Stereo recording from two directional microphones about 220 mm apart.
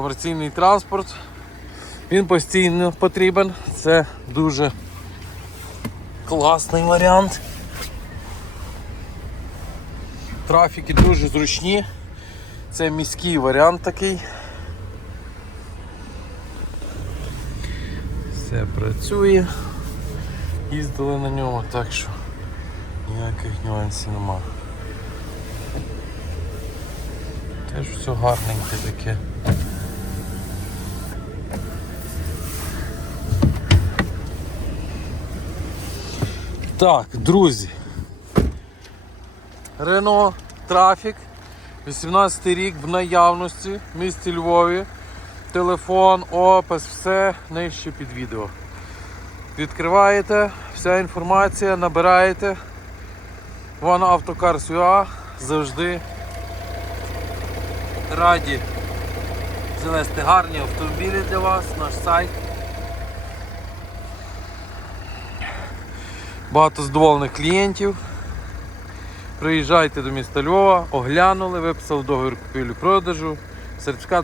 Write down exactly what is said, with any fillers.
Комерційний транспорт, він постійно потрібен, це дуже класний варіант. Трафіки дуже зручні, це міський варіант такий. Все працює, їздили на ньому, так що ніяких нюансів нема. Теж все гарненьке таке. Так, друзі, Renault Trafic, вісімнадцятий рік в наявності в місті Львові. Телефон, опис, все нижче під відео. Відкриваєте, вся інформація, набираєте. One Auto Cars ю а, завжди раді завести гарні автомобілі для вас, наш сайт. Багато задоволених клієнтів. Приїжджайте до міста Львова, оглянули, виписали договір купівлі-продажу, сертифікат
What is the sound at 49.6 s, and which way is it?
Speech, 5° left (ahead or behind).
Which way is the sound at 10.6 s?
45° left (ahead or behind).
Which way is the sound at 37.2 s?
20° left (ahead or behind).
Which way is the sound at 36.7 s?
25° left (ahead or behind).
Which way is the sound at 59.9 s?
5° right (ahead or behind).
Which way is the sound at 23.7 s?
15° left (ahead or behind).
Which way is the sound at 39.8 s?
15° right (ahead or behind).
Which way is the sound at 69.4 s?
5° left (ahead or behind).